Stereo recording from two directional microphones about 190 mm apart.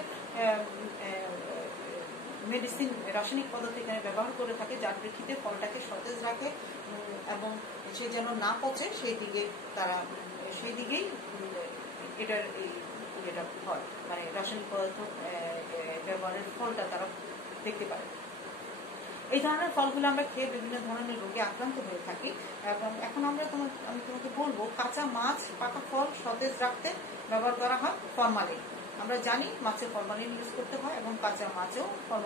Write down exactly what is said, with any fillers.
Medicine রাসায়নিক পদার্থ এখানে ব্যবহার করে থাকে, যার প্রেক্ষিতে ফলটাকে সতেজ রাখে এবং সে যেন না পচে সেই দিকে তারা সেই দিকেই এটার এই যেটা হয় মানে রাসায়নিক পদার্থ ব্যবহারের ফলটা তারা দেখতে পারে। এই ধরনের ফলগুলো আমরা খেয়ে বিভিন্ন ধরনের রোগে আক্রান্ত হয়ে থাকি। এবং এখন আমরা আমি তোমাকে বলবো কাঁচা মাছ পাকা ফল সতেজ রাখতে ব্যবহার করা হয় ফরমালিন। আমরা জানি মাছে ফরমালিন ইউজ করতে হয় এবং কাঁচা মাছেও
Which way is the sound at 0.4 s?
10° left (ahead or behind).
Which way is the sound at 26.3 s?
10° left (ahead or behind).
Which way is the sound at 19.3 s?
10° left (ahead or behind).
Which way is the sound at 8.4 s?
20° left (ahead or behind).